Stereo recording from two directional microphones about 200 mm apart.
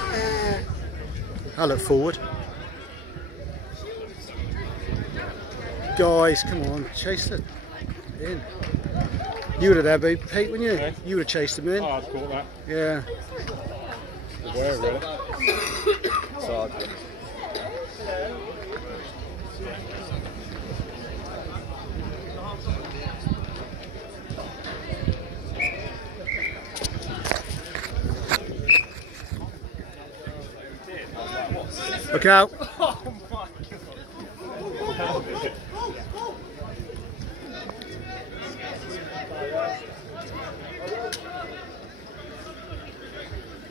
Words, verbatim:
I look forward. Guys, come on, chase it in. You would have there, Pete, wouldn't you? Okay. You would have chased him in. Oh, I'd caught that. Yeah. Where, really? It's hard. Look out. Oh my God.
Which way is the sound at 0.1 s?
55° left (ahead or behind).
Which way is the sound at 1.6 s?
15° left (ahead or behind).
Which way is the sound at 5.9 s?
15° left (ahead or behind).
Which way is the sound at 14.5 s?
55° right (ahead or behind).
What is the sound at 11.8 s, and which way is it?
Speech, 50° right (ahead or behind).